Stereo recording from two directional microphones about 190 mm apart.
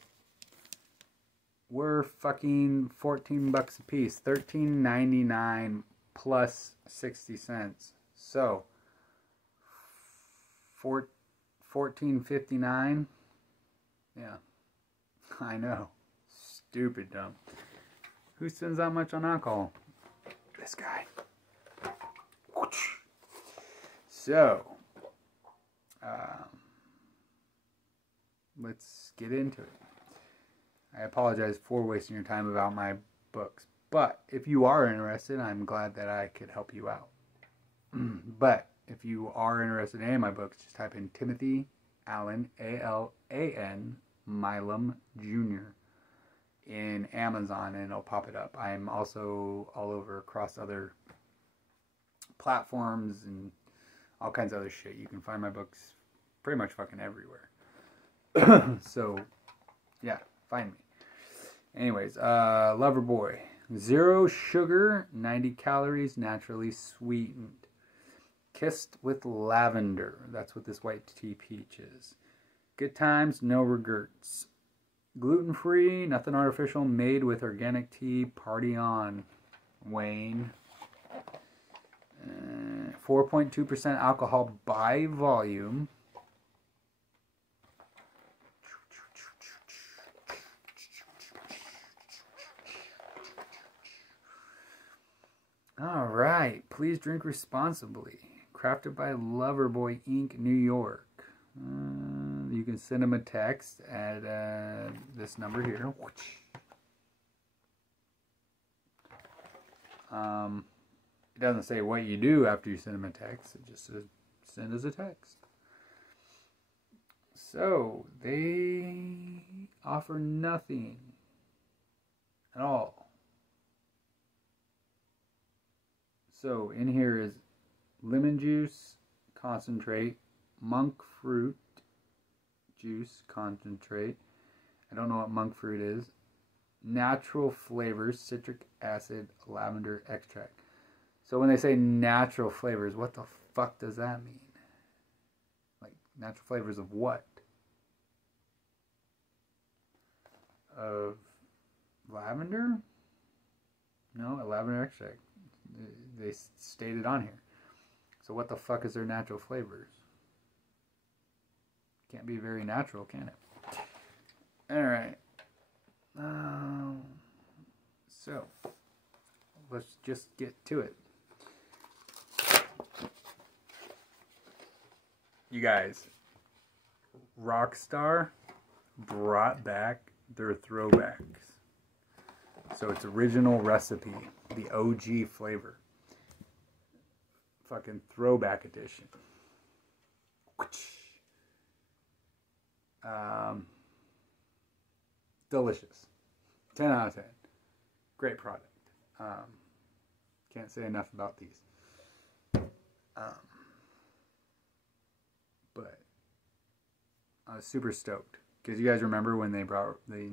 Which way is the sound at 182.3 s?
15° right (ahead or behind).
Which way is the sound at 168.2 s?
15° right (ahead or behind).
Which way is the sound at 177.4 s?
10° right (ahead or behind).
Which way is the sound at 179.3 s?
10° right (ahead or behind).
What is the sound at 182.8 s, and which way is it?
Speech, 10° right (ahead or behind).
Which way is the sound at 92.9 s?
30° right (ahead or behind).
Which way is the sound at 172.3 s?
20° right (ahead or behind).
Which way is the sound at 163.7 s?
15° right (ahead or behind).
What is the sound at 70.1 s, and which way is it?
Speech, 20° right (ahead or behind).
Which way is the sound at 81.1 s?
20° right (ahead or behind).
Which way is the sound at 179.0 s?
20° right (ahead or behind).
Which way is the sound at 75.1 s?
15° right (ahead or behind).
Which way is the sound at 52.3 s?
10° right (ahead or behind).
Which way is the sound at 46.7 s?
10° right (ahead or behind).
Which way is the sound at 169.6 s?
10° right (ahead or behind).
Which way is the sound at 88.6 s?
15° right (ahead or behind).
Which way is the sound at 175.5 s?
5° right (ahead or behind).